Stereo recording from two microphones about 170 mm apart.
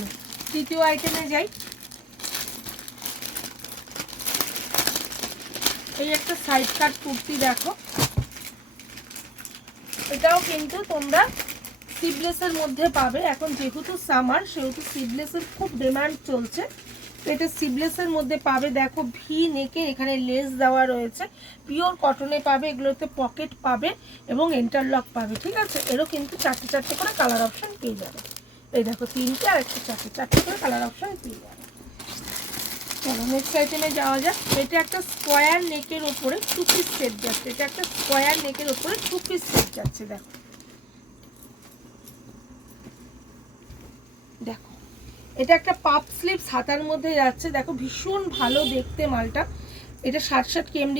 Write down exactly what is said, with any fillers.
তৃতীয় আইটেমে যাই। এই একটা সাইড কাট কুর্তি দেখো, এটাও কিন্তু তোমরা স্লিভলেসের মধ্যে পাবে। এখন যেহেতু সামার সেহেতু স্লিভলেসের খুব ডিমান্ড চলছে, তো এটা স্লিভলেসের মধ্যে পাবে। দেখো ভি নেকে এখানে লেস দেওয়া রয়েছে, পিওর কটনে পাবে, এগুলোতে পকেট পাবে এবং ইন্টারলক পাবে, ঠিক আছে। এরও কিন্তু চারটে চারটে করে কালার অপশন পেয়ে যাবে। এই দেখো তিনটে আর একটা চারটে চারটে করে কালার অপশন পেয়ে যাবে। চলো নেক্সট আইটেমে যাওয়া যাক। এটা একটা স্কোয়ার নেকের ওপরে টু পিস সেট যাচ্ছে, এটা একটা স্কোয়ার নেকের ওপরে টু পিস সেট যাচ্ছে। দেখো দেখো এটা একটা পাপ স্লিভস হাতার মধ্যে যাচ্ছে। দেখো ভীষণ ভালো দেখতে মালটা। এটা ষাট ষাট কেমডি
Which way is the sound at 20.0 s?
5° left (ahead or behind).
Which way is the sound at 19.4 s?
35° left (ahead or behind).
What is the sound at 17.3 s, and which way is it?
Speech, 15° left (ahead or behind).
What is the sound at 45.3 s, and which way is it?
A woman's voice, 15° left (ahead or behind).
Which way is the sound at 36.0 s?
5° left (ahead or behind).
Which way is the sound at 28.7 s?
10° left (ahead or behind).